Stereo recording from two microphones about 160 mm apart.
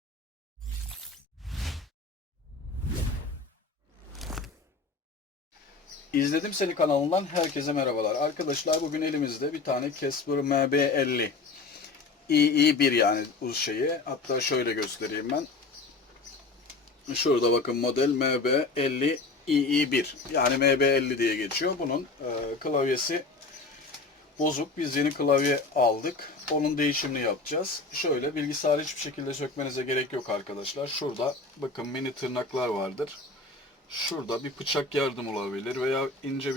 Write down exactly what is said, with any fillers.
İzledim Seni kanalından herkese merhabalar. Arkadaşlar bugün elimizde bir tane Casper M B elli. İ İ bir yani uz şeyi. Hatta şöyle göstereyim ben. Şurada bakın model M B elli İ İ bir. Yani M B elli diye geçiyor. Bunun e, klavyesi bozuk. Biz yeni klavye aldık. Onun değişimini yapacağız. Şöyle bilgisayarı hiçbir şekilde sökmenize gerek yok arkadaşlar. Şurada bakın mini tırnaklar vardır. Şurada bir bıçak yardım olabilir veya ince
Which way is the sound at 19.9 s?
85° left.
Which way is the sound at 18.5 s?
40° left (ahead or behind).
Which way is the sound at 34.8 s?
Centre (ahead or behind).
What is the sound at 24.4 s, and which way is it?
Speech, 55° left (ahead or behind).